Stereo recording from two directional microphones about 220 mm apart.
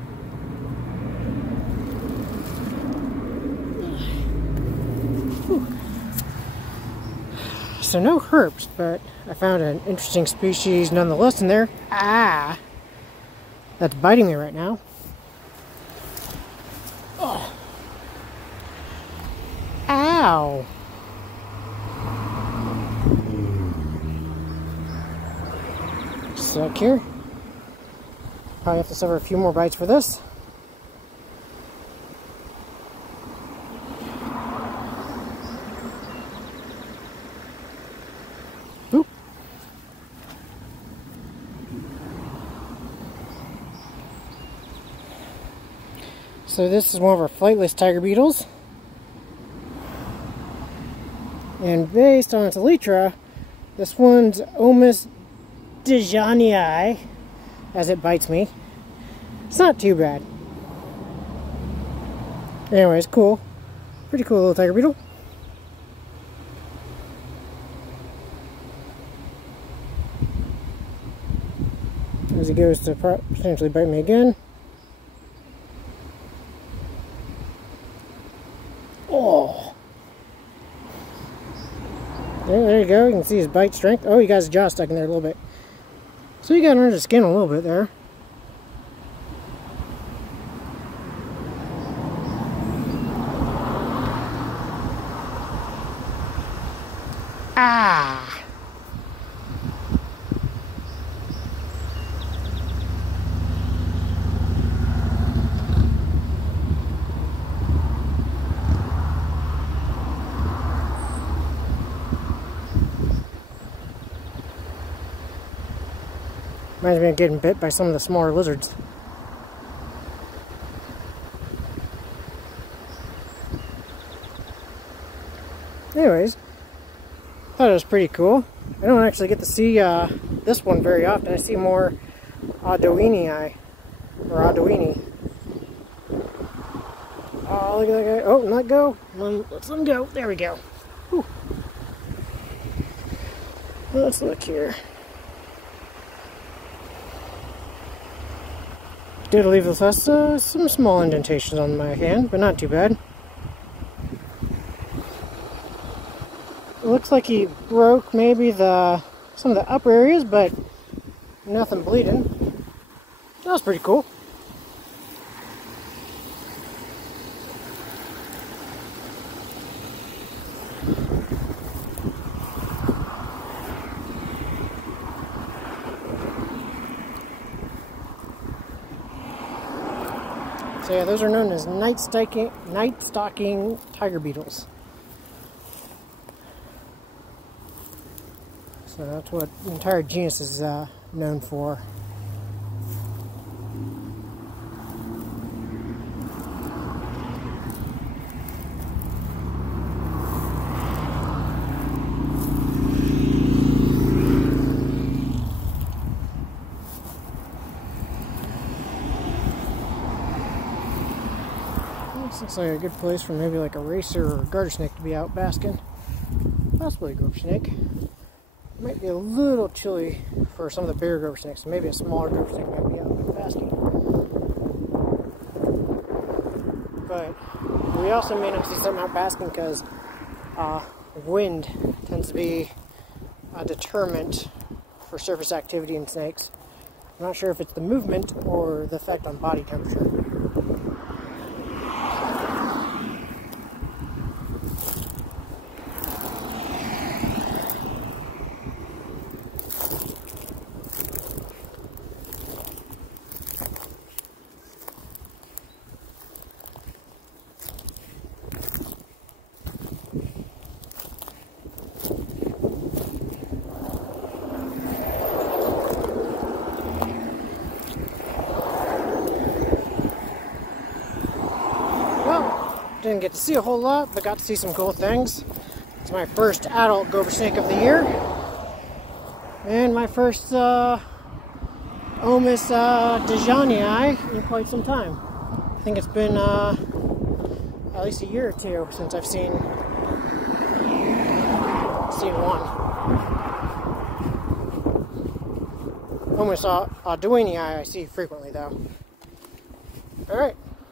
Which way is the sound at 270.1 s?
45° right (ahead or behind).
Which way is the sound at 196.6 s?
20° left (ahead or behind).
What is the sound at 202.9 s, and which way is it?
Vehicle, 30° right (ahead or behind).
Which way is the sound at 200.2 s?
5° right (ahead or behind).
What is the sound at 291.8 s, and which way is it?
Vehicle, 10° left (ahead or behind).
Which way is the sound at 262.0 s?
20° left (ahead or behind).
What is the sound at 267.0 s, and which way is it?
Vehicle, 20° left (ahead or behind).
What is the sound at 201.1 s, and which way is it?
Vehicle, 15° left (ahead or behind).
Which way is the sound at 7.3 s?
10° left (ahead or behind).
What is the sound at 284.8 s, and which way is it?
Speech, 10° left (ahead or behind).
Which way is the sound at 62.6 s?
5° left (ahead or behind).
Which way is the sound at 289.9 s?
55° right (ahead or behind).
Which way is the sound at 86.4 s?
5° right (ahead or behind).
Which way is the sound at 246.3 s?
20° right (ahead or behind).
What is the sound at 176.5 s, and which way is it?
Vehicle, 30° right (ahead or behind).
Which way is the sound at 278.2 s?
20° left (ahead or behind).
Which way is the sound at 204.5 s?
15° left (ahead or behind).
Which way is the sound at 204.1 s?
Centre (ahead or behind).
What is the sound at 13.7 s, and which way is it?
Speech, 10° left (ahead or behind).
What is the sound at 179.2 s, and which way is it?
Vehicle, 25° left (ahead or behind).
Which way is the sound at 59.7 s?
5° left (ahead or behind).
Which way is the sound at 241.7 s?
30° left (ahead or behind).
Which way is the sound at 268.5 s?
20° left (ahead or behind).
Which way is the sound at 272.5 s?
25° left (ahead or behind).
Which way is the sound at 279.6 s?
5° right (ahead or behind).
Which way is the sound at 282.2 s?
Centre (ahead or behind).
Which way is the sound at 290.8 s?
35° right (ahead or behind).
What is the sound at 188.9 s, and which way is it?
Speech, 5° right (ahead or behind).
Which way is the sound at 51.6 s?
5° left (ahead or behind).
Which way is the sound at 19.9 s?
Centre (ahead or behind).